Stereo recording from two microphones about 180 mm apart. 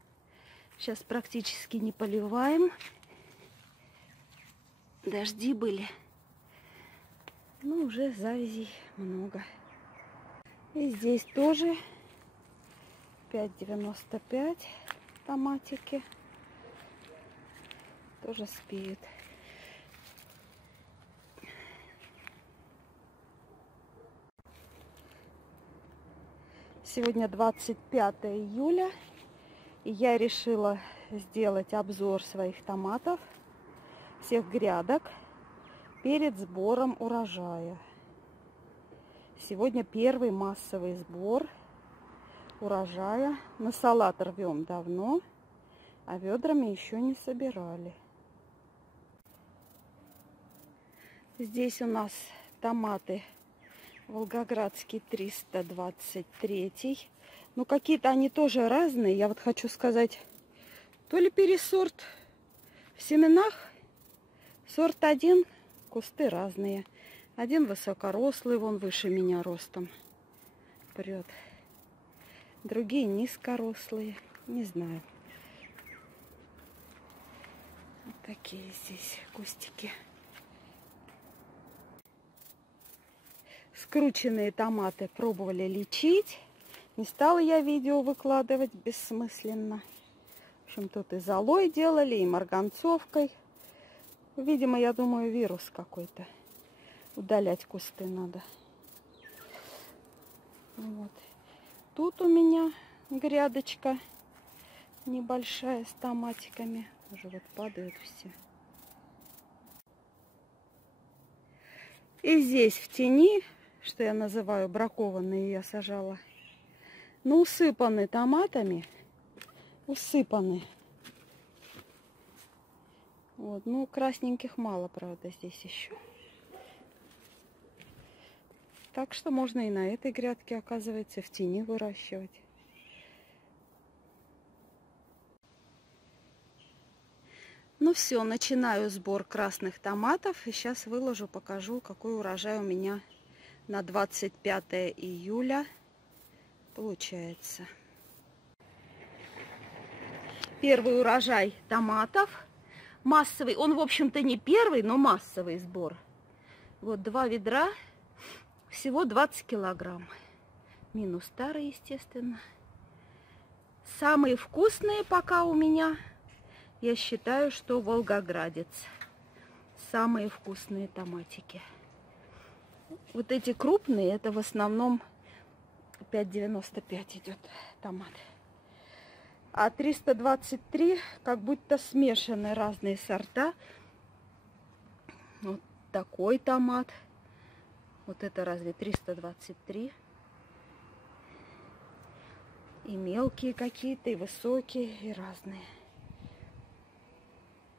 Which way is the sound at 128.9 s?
5° left (ahead or behind).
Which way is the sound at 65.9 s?
Centre (ahead or behind).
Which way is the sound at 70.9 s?
5° left (ahead or behind).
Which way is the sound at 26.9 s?
5° right (ahead or behind).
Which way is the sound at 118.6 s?
15° left (ahead or behind).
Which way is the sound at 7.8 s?
5° right (ahead or behind).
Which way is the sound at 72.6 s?
Centre (ahead or behind).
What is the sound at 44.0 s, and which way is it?
A woman's voice, 5° right (ahead or behind).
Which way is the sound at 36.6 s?
Centre (ahead or behind).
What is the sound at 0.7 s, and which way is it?
Speech, 5° right (ahead or behind).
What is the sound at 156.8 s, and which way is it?
Speech, centre (ahead or behind).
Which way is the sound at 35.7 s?
10° right (ahead or behind).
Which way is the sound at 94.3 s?
5° left (ahead or behind).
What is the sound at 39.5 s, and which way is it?
Speech, 10° right (ahead or behind).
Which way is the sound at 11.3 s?
10° left (ahead or behind).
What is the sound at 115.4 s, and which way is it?
Speech, 15° left (ahead or behind).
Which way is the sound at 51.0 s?
Centre (ahead or behind).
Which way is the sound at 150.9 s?
5° left (ahead or behind).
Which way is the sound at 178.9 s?
5° left (ahead or behind).